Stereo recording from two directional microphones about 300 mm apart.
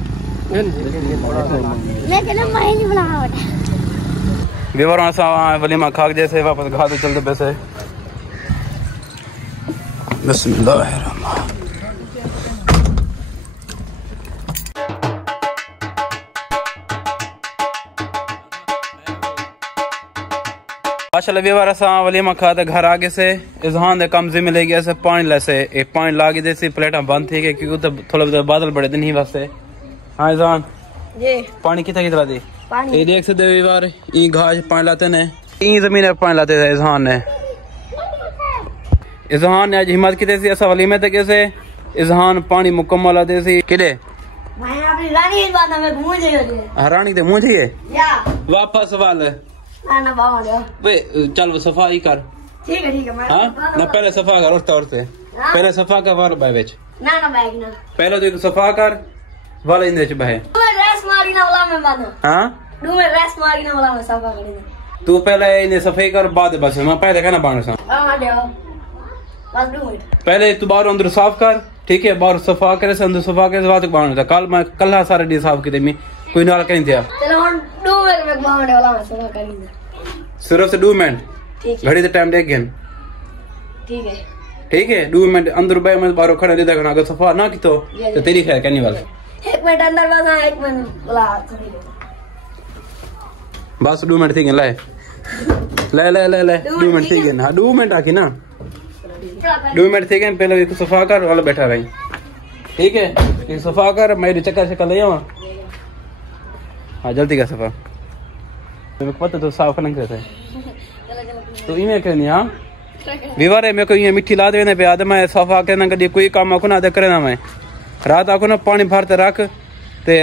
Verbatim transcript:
वलीमा खाक जैसे वापस खा दो चलते पैसे। बिस्मिल्लाहिर्रहमान। माशाल्लाह व्यवहार असा वलीमा खा तो घर आगे से इजहान दे कम जिम्मे ले गया से पानी लैसे एक पानी ला के जैसे प्लेटा बंद थी क्योंकि उधर थोड़ा बादल बड़े दिन ही वास्ते। हाँ इजहान जी पानी कितना कितना दी ये देख सकते व्यवहार ई घास पानी लाते ने ई जमीन पर पानी लाते थे इजहान ने। इजहान ने आज हिम्मत की थी असा वलीमे थे कैसे इजहान पानी मुकम्मल आते थे किले हरानी थे मुँह चाहिए वापस वाल वे चल सफाई कर। ठीक है ठीक है हाँ ना पहले सफा कर उठते उठते पहले सफा कर वाल बाय बेच ना ना बैग ना पहले तो सफा कर वाले इंदे च बहे रेस मारी ना वाला में बाना हां दू में रेस मारी ना वाला में सफा कर तू पहले इने सफाई कर बाद बस मैं पहले कहना बाना सा हां दे बस दू मिनट पहले तू बाहर अंदर साफ कर ठीक है बाहर सफा करे से अंदर सफा करे बाद बाना था कल मैं कल सारे डी साफ की मी कोई नाल कहीं थे चलो दो मिनट में बावड़े वाला में सफा करेंगे सिर्फ से दो मिनट घड़ी से टाइम देख गन ठीक है ठीक है दो मिनट अंदर बाय में बाहर खड़े दे देखना अगर सफा ना की तो तो तेरी खैर कहने वाला एक मिनट अंदर बस एक मिनट बोला बस दो मिनट ठीक है ले ले ले ले ले दो मिनट ठीक है हां दो मिनट आकी ना दो मिनट ठीक है पहले एक सफा कर वाला बैठा रही ठीक है एक सफा कर मेरी चक्कर से ले आवा हाँ जल्दी का सफा मेरे को पता तो साफ नहीं करता है तो इमे करनी हाँ विवार है मेरे को ये मिट्टी ला देने पे आदम है सफा करना कभी कोई काम आको ना दे करे ना मैं रात आको ना पानी भरते रख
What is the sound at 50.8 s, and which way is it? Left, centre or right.
Speech, centre.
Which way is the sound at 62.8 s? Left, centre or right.
Left.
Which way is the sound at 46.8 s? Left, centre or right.
Centre.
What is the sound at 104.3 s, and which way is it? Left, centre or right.
Speech, centre.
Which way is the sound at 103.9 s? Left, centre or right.
Left.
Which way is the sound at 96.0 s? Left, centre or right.
Centre.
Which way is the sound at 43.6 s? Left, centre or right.
Centre.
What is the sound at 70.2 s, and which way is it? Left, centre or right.
A man's voice, centre.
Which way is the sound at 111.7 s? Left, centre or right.
Centre.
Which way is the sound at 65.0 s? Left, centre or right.
Centre.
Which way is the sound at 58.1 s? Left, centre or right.
Centre.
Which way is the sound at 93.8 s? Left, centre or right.
Centre.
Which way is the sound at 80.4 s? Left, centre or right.
Centre.